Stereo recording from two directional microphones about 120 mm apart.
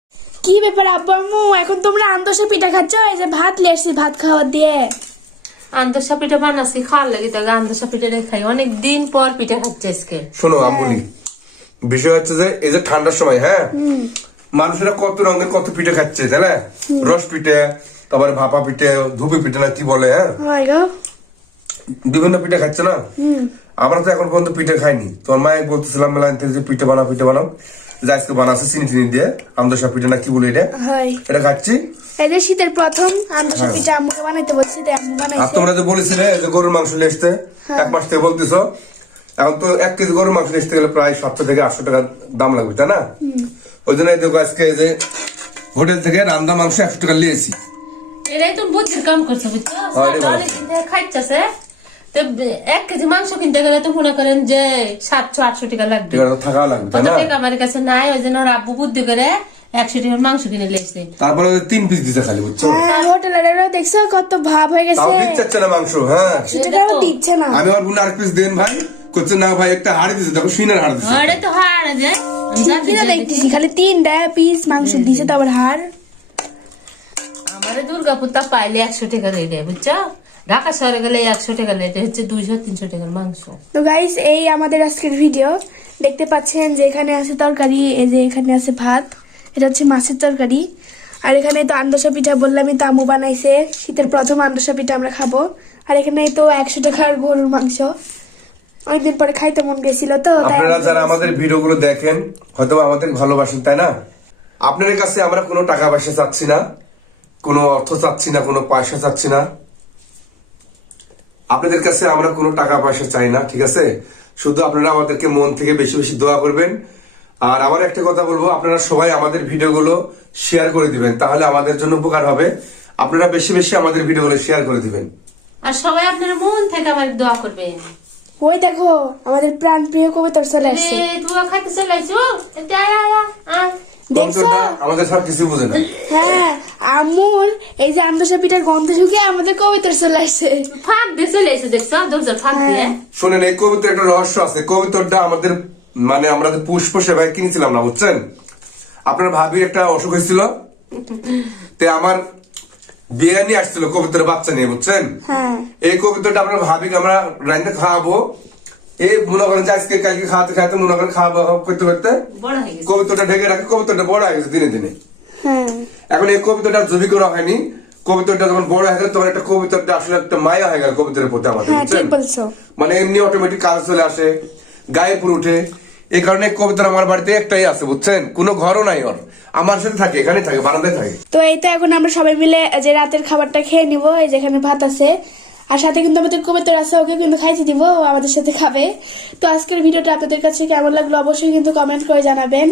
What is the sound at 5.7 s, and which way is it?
Speech, centre (ahead or behind).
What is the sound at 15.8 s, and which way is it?
Speech, 10° right (ahead or behind).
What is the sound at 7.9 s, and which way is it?
Speech, 25° right (ahead or behind).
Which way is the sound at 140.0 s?
35° right (ahead or behind).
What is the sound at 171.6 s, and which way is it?
Speech, 40° right (ahead or behind).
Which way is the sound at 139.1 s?
40° right (ahead or behind).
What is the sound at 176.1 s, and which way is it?
A man's voice, centre (ahead or behind).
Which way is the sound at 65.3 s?
15° right (ahead or behind).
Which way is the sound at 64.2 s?
30° right (ahead or behind).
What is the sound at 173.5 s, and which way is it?
A man's voice, 20° right (ahead or behind).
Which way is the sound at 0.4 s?
40° right (ahead or behind).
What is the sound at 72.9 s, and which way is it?
A woman's voice, 10° right (ahead or behind).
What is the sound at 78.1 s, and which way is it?
A woman's voice, 25° right (ahead or behind).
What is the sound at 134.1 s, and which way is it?
A child's voice, 30° right (ahead or behind).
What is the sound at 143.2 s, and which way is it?
Speech, 10° right (ahead or behind).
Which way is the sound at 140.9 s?
Centre (ahead or behind).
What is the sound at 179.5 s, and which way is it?
A man's voice, 15° right (ahead or behind).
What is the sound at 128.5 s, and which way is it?
A child's voice, 35° right (ahead or behind).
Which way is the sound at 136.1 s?
30° right (ahead or behind).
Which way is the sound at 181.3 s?
50° right (ahead or behind).